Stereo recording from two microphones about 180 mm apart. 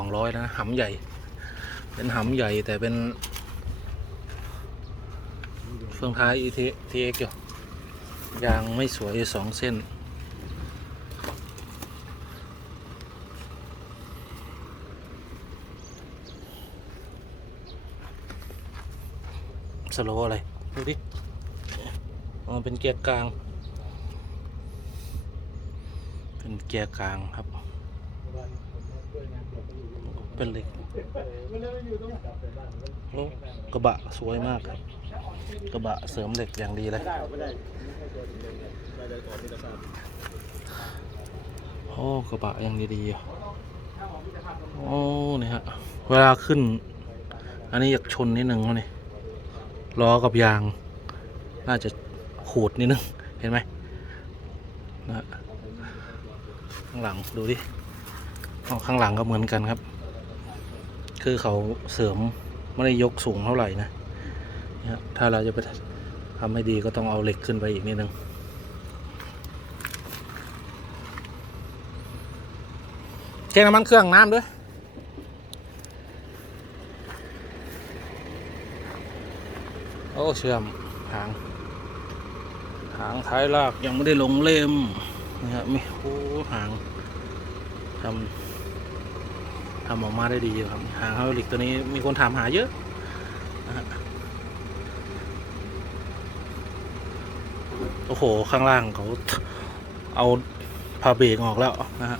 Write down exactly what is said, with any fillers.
สองร้อยนะหำใหญ่เป็นหำใหญ่แต่เป็นเฟืองท้าย อี ที เอ็กซ์ อยู่ยางไม่สวยสองเส้นสโลอะไรดูดิอ๋อเป็นเกียร์กลางเป็นเกียร์กลางครับเป็นเหล็กกระบะสวยมากครับกระบะเสริมเหล็กอย่างดีเลยโอ้กระบะอย่างดีๆโอ้นี่ฮะเวลาขึ้นอันนี้อยากชนนิดนึงวะนี่ล้อกับยางน่าจะขูดนิดนึงเห็นไหมนะข้างหลังดูดิข้างหลังก็เหมือนกันครับคือเขาเสริมไม่ได้ยกสูงเท่าไหร่นะถ้าเราจะไปทำให้ดีก็ต้องเอาเหล็กขึ้นไปอีกนิดนึงเช็คน้ำมันเครื่องน้ำด้วยโอ้เชื่อมหางหางท้ายลากยังไม่ได้ลงเล่มนี่ครับมีโอ้หางทำทำออกมาได้ดีครับหางไฮดรอลิกตัวนี้มีคนถามหาเยอะนะฮะโอ้โหข้างล่างเขาเอาผ้าเบรกออกแล้วนะฮะ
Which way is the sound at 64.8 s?
25° right (ahead or behind).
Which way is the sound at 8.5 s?
Centre (ahead or behind).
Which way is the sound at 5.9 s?
10° right (ahead or behind).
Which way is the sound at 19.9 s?
15° right (ahead or behind).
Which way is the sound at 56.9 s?
5° right (ahead or behind).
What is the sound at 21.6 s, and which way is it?
Scrape, 25° right (ahead or behind).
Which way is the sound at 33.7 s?
40° right (ahead or behind).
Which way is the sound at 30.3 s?
35° right (ahead or behind).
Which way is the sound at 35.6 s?
10° right (ahead or behind).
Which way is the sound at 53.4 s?
10° left (ahead or behind).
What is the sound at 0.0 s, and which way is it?
Speech, 5° right (ahead or behind).